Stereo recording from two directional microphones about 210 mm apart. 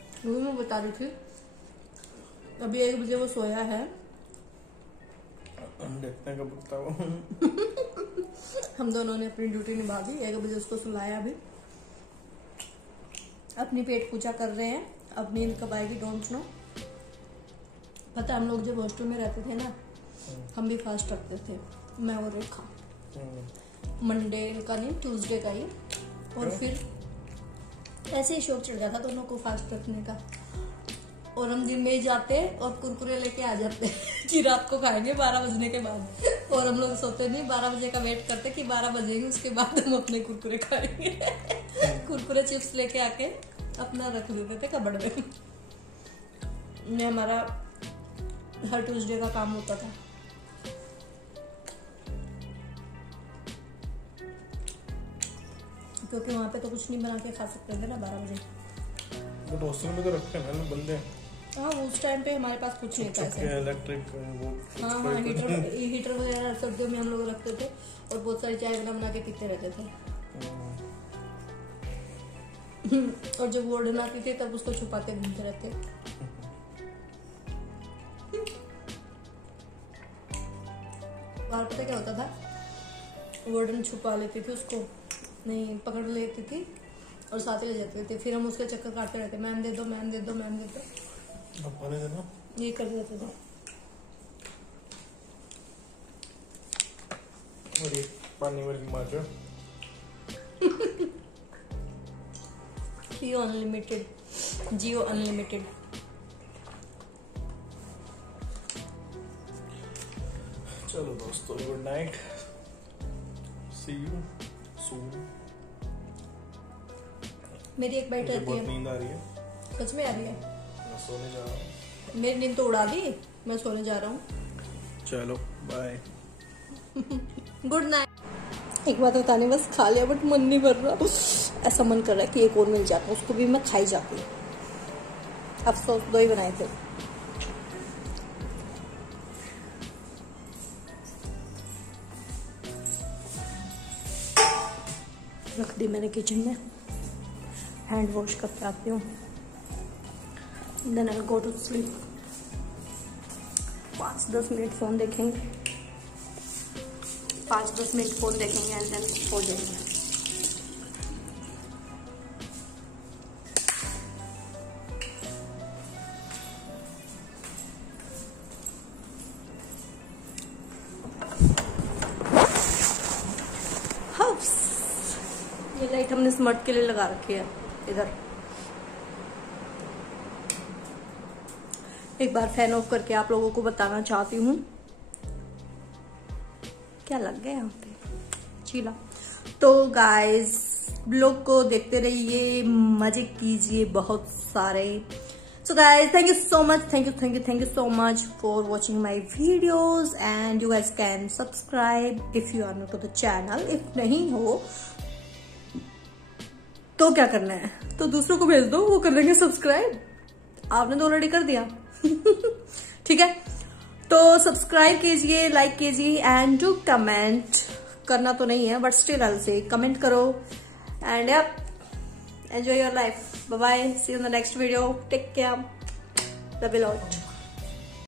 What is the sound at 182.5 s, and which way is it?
A woman's voice, centre (ahead or behind).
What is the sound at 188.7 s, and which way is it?
A woman's voice, 5° right (ahead or behind).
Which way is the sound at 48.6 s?
20° right (ahead or behind).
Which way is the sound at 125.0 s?
5° left (ahead or behind).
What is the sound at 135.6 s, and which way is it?
A woman's voice, 15° right (ahead or behind).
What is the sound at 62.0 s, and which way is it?
A woman's voice, 25° right (ahead or behind).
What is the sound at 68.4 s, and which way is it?
A woman's voice, 25° right (ahead or behind).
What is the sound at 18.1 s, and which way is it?
A woman's voice, 20° right (ahead or behind).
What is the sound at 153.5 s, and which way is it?
Music, 5° right (ahead or behind).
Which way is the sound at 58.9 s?
Centre (ahead or behind).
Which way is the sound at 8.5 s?
15° right (ahead or behind).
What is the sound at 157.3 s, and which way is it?
Speech, centre (ahead or behind).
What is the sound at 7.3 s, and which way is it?
Laughter, 20° right (ahead or behind).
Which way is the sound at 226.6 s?
10° right (ahead or behind).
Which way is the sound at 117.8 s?
25° right (ahead or behind).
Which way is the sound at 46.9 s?
25° right (ahead or behind).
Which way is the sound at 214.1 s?
10° right (ahead or behind).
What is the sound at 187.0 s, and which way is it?
A woman's voice, 5° right (ahead or behind).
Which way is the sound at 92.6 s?
20° right (ahead or behind).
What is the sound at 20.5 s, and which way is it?
A woman's voice, 20° right (ahead or behind).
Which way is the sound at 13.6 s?
15° right (ahead or behind).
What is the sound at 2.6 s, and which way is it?
Speech, 15° right (ahead or behind).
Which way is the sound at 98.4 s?
Centre (ahead or behind).